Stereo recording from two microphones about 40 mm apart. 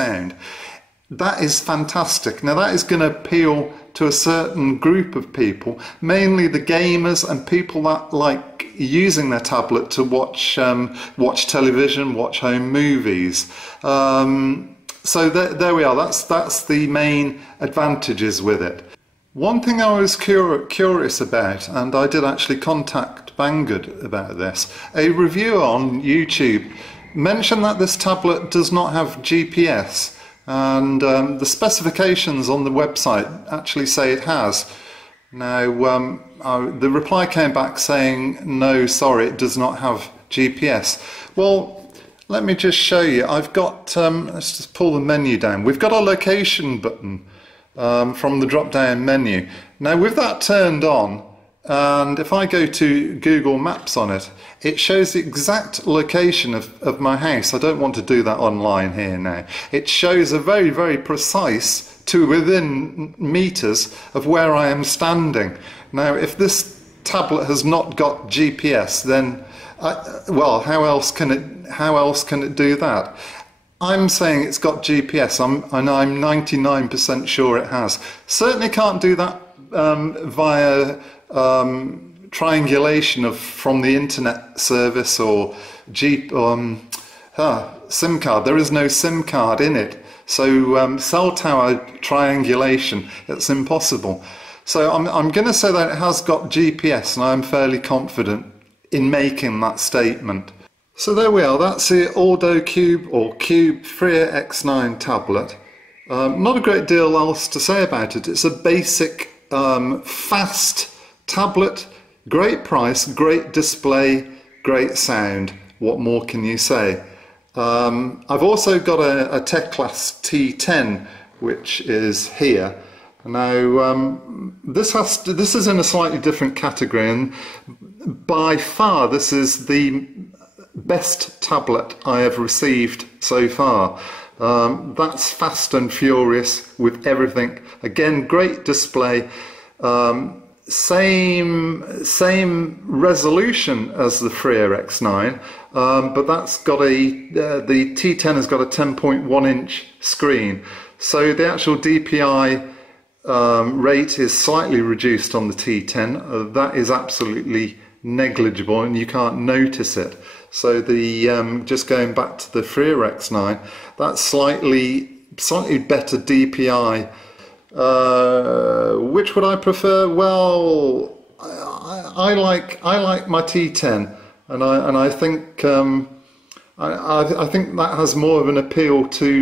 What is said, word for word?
sound. That is fantastic. Now that is going to appeal to a certain group of people, mainly the gamers and people that like using their tablet to watch um, watch television, watch home movies. Um, so there, there we are. That's that's the main advantages with it. One thing I was cur curious about, and I did actually contact Banggood about this, a reviewer on YouTube mentioned that this tablet does not have G P S. And um, the specifications on the website actually say it has. Now, um, I, the reply came back saying, no, sorry, it does not have G P S. Well, let me just show you. I've got, um, let's just pull the menu down. We've got a location button um, from the drop-down menu. Now, with that turned on, and if I go to Google Maps on it, it shows the exact location of, of my house. I don't want to do that online here now. It shows a very, very precise, to within meters of where I am standing. Now, if this tablet has not got G P S, then, I, well, how else can it, how else can it do that? I'm saying it's got G P S, I'm, and I'm ninety-nine percent sure it has. Certainly can't do that um, via Um, triangulation of from the internet service or G, um, ah, SIM card. There is no SIM card in it, so um, cell tower triangulation, it's impossible. So I'm, I'm going to say that it has got G P S, and I'm fairly confident in making that statement. So there we are. That's the AudoCube or Cube Freer X nine tablet. Um, not a great deal else to say about it. It's a basic, um, fast tablet, great price, great display, great sound. What more can you say? Um, I've also got a, a Teclas T ten, which is here. Now, um, this has to, this is in a slightly different category, and by far this is the best tablet I have received so far. Um, that's fast and furious with everything. Again, great display. Um, Same same resolution as the Freer X nine, um, but that's got a uh, the T ten has got a ten point one inch screen, so the actual D P I um, rate is slightly reduced on the T ten. Uh, that is absolutely negligible, and you can't notice it. So the um, just going back to the Freer X nine, that's slightly slightly better D P I. Uh, which would I prefer? Well, I, I like I like my T ten, and I and I think um, I, I I think that has more of an appeal to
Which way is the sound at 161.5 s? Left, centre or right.
Centre.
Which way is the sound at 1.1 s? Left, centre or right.
Centre.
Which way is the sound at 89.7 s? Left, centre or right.
Centre.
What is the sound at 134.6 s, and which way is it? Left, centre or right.
Speech, right.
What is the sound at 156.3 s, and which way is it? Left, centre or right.
Speech, right.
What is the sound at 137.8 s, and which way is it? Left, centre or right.
Speech, right.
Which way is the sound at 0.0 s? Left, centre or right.
Centre.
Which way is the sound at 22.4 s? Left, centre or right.
Centre.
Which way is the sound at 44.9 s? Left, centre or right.
Centre.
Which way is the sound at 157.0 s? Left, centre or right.
Right.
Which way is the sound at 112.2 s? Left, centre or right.
Centre.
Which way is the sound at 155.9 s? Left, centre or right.
Centre.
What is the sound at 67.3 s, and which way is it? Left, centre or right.
Speech, centre.